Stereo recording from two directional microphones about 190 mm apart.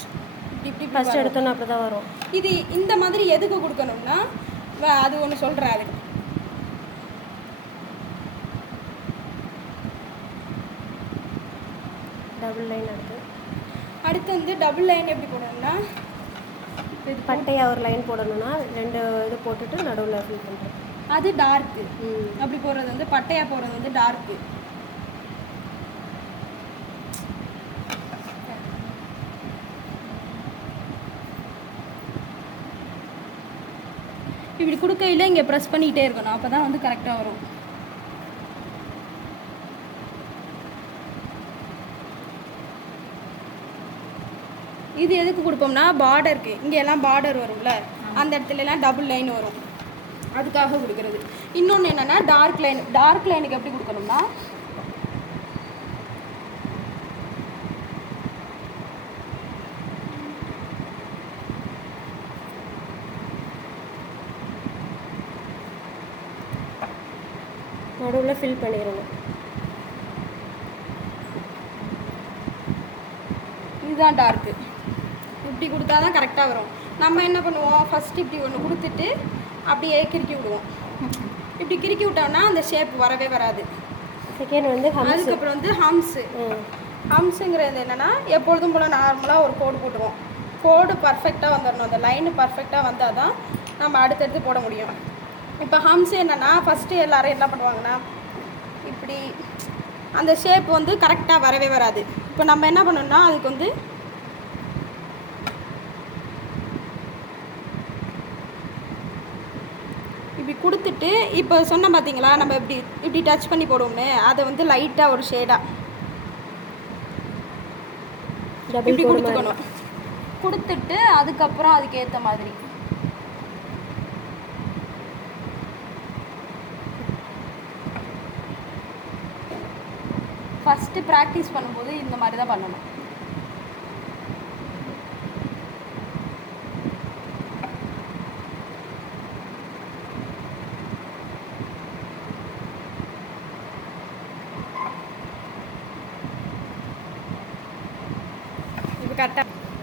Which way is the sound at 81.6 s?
75° right (ahead or behind).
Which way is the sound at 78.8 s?
70° right (ahead or behind).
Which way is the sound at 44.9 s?
60° right (ahead or behind).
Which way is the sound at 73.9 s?
60° right (ahead or behind).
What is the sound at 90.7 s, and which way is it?
A woman's voice, 65° right (ahead or behind).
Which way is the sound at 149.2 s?
65° right (ahead or behind).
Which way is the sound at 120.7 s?
55° right (ahead or behind).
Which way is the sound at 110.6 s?
70° right (ahead or behind).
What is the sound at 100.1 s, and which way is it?
A woman's voice, 70° right (ahead or behind).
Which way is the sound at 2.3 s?
55° right (ahead or behind).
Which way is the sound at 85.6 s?
70° right (ahead or behind).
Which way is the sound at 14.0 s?
55° right (ahead or behind).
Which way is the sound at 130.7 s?
55° right (ahead or behind).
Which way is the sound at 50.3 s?
70° right (ahead or behind).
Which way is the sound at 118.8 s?
70° right (ahead or behind).